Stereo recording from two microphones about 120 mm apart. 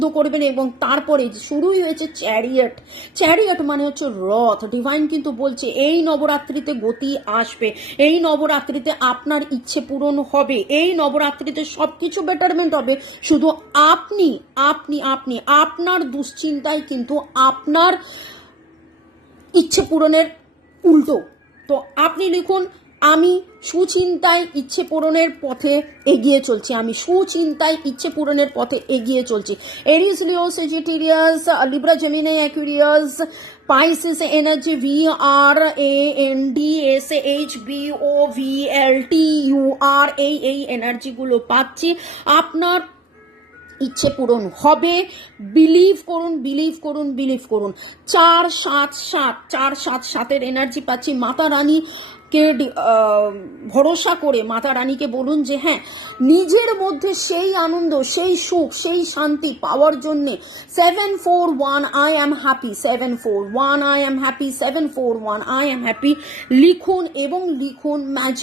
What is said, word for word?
করবেন এবং তারপরে শুরুই হয়েছে চ্যারিয়ট। চ্যারিয়ট মানে হচ্ছে রথ। ডিভাইন কিন্তু বলছে এই নবরাত্রিতে গতি আসবে, এই নবরাত্রিতে আপনার ইচ্ছে পূরণ হবে, এই নবরাত্রিতে সবকিছু বেটারমেন্ট হবে। শুধু আপনি আপনি আপনি আপনার দুশ্চিন্তায় কিন্তু আপনার ইচ্ছে পূরণের উল্টো। তো আপনি লিখুন, আমি সুচিন্তায় ইচ্ছে পূরণের পথে এগিয়ে চলছি, আমি সুচিন্তায় ইচ্ছে পূরণের পথে এগিয়ে চলছি। এরিস, লিও, Sagittarius, Libra, Gemini, Aquarius, Pisces energy, V R A N D S H B O V L T U R, এই এই এনার্জিগুলো পাচ্ছি। আপনার ইচ্ছে পূরণ হবে, বিলিভ করুন, বিলিভ করুন, বিলিভ করুন। চার সাত সাত চার সাত সাতের এনার্জি পাচ্ছি। মাতা রানী কে ভরসা করে মাতা রানীকে বলুন যে হ্যাঁ, নিজের মধ্যে সেই আনন্দ, সেই সুখ, সেই শান্তি পাওয়ার জন্যে seven four one I am happy, seven four one I am happy, seven four one I am happy লিখুন এবং লিখুন ম্যাজিক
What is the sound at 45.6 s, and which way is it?
Speech, 45° right (ahead or behind).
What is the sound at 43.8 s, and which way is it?
Speech, 35° right (ahead or behind).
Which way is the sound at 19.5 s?
35° right (ahead or behind).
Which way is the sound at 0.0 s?
40° right (ahead or behind).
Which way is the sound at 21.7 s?
60° right (ahead or behind).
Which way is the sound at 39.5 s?
25° right (ahead or behind).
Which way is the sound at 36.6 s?
50° right (ahead or behind).